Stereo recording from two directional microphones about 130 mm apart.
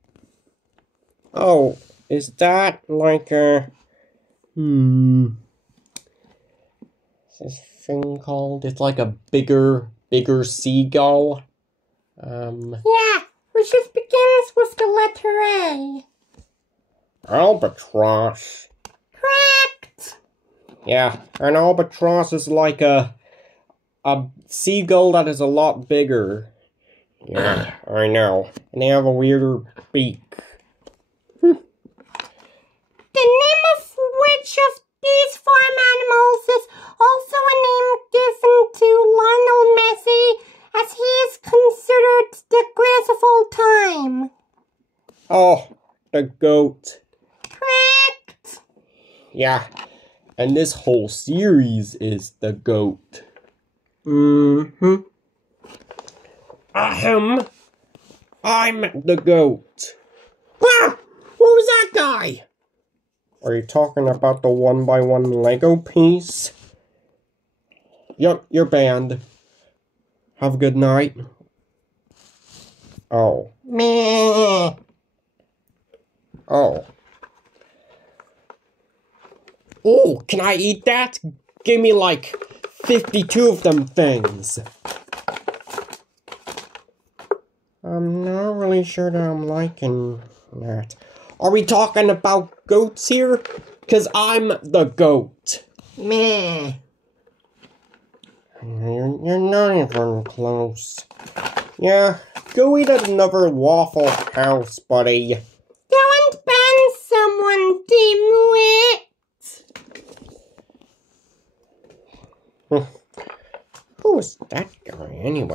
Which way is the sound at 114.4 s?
20° left (ahead or behind).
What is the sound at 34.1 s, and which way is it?
Child singing, 5° right (ahead or behind).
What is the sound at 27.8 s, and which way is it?
Speech, 65° right (ahead or behind).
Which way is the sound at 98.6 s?
30° right (ahead or behind).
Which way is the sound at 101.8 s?
25° right (ahead or behind).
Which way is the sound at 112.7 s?
25° left (ahead or behind).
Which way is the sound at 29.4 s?
10° left (ahead or behind).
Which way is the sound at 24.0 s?
20° right (ahead or behind).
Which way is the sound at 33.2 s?
5° right (ahead or behind).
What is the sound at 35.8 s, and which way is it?
Meow, 25° right (ahead or behind).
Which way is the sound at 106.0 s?
Centre (ahead or behind).